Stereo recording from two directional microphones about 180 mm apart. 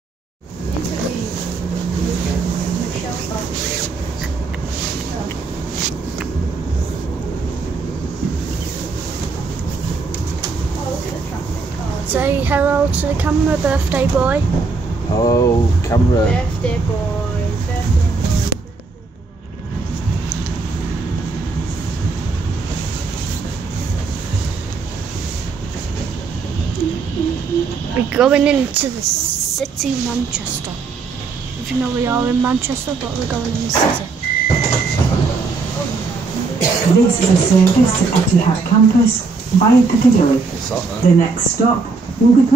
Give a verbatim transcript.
Say hello to the camera, birthday boy. Oh, camera. Birthday boy, birthday boy, birthday boy. We're going into the city, Manchester. If you know we are in Manchester, but we're going in the city. This is a service to Etihad campus via Piccadilly. The next stop will be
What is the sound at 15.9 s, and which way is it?
Speech, 15° left (ahead or behind).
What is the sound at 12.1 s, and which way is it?
Speech, 10° right (ahead or behind).